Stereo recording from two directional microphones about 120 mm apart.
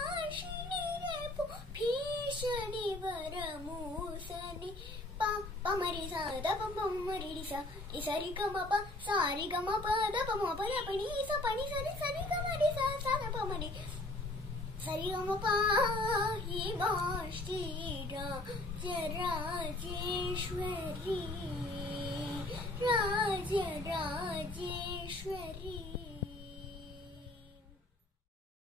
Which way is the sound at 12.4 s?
40° right (ahead or behind).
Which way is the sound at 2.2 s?
40° right (ahead or behind).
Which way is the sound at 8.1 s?
40° right (ahead or behind).